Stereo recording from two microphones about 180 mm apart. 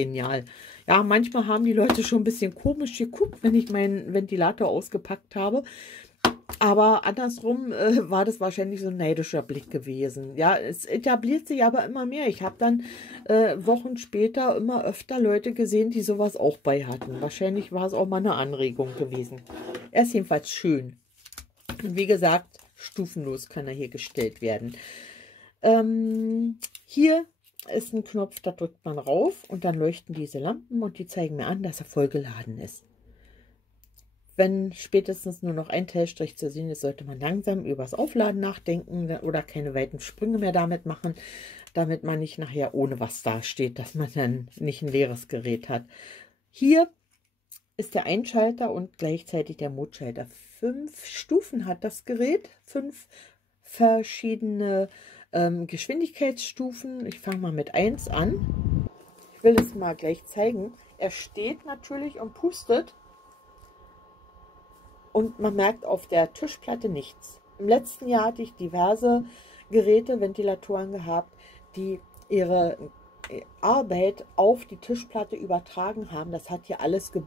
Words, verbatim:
Genial. Ja, manchmal haben die Leute schon ein bisschen komisch geguckt, wenn ich meinen Ventilator ausgepackt habe. Aber andersrum äh, war das wahrscheinlich so ein neidischer Blick gewesen. Ja, es etabliert sich aber immer mehr. Ich habe dann äh, Wochen später immer öfter Leute gesehen, die sowas auch bei hatten. Wahrscheinlich war es auch mal eine Anregung gewesen. Er ist jedenfalls schön. Und wie gesagt, stufenlos kann er hier gestellt werden. Ähm, hier ist ein Knopf, da drückt man rauf und dann leuchten diese Lampen und die zeigen mir an, dass er voll geladen ist. Wenn spätestens nur noch ein Teilstrich zu sehen ist, sollte man langsam über das Aufladen nachdenken oder keine weiten Sprünge mehr damit machen, damit man nicht nachher ohne was dasteht, dass man dann nicht ein leeres Gerät hat. Hier ist der Einschalter und gleichzeitig der Mutschalter. Fünf Stufen hat das Gerät, fünf verschiedene ähm, Geschwindigkeitsstufen. Ich fange mal mit eins an. Ich will es mal gleich zeigen. Er steht natürlich und pustet. Und man merkt auf der Tischplatte nichts. Im letzten Jahr hatte ich diverse Geräte, Ventilatoren gehabt, die ihre Arbeit auf die Tischplatte übertragen haben. Das hat hier alles gebunden.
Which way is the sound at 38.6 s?
35° left (ahead or behind).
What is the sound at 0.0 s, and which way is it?
Speech, 30° left (ahead or behind).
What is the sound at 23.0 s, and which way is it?
Speech, 45° left (ahead or behind).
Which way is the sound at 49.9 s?
35° left (ahead or behind).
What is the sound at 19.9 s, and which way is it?
Speech, 30° left (ahead or behind).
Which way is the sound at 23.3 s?
30° left (ahead or behind).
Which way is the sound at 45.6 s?
40° left (ahead or behind).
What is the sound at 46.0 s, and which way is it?
Speech, 25° left (ahead or behind).